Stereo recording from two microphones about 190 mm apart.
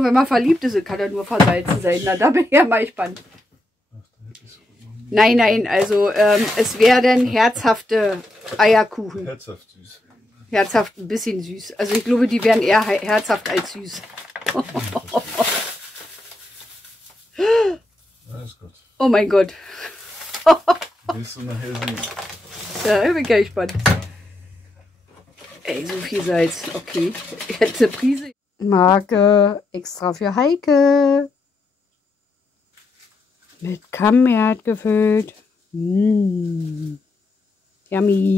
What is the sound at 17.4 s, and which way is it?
Speech, centre (ahead or behind).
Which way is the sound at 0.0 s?
Centre (ahead or behind).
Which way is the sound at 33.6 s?
15° left (ahead or behind).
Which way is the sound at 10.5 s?
Centre (ahead or behind).